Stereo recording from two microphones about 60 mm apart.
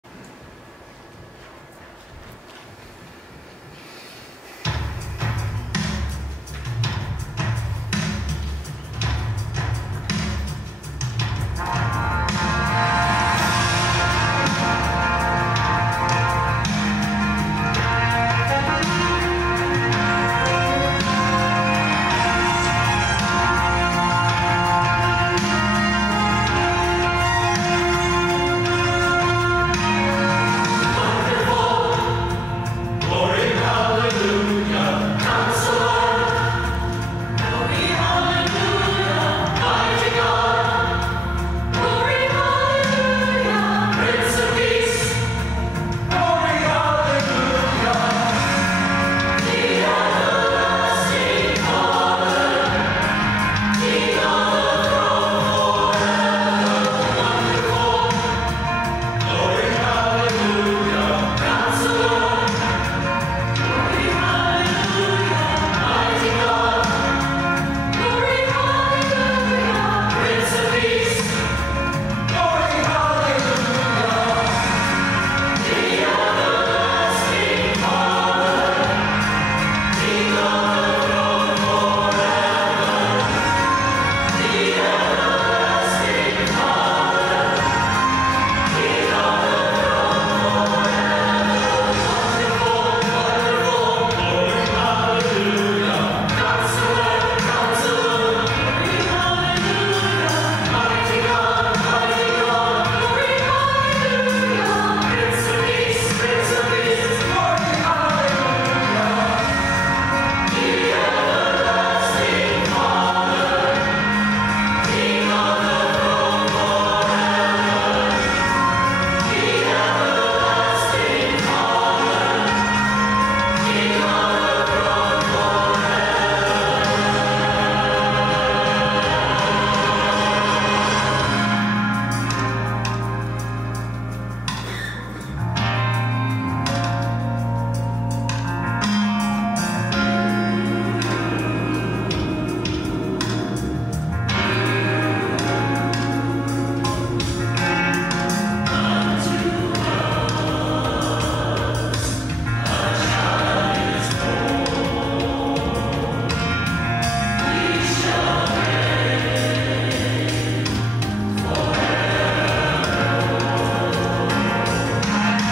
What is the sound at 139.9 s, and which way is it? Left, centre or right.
Music, right.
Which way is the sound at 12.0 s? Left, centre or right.
Right.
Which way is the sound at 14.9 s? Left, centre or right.
Right.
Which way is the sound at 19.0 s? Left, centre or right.
Right.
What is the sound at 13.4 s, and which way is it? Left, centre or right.
Music, centre.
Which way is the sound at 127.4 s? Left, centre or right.
Centre.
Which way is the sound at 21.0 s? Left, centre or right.
Centre.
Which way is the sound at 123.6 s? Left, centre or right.
Centre.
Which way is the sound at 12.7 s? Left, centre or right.
Right.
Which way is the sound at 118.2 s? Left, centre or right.
Centre.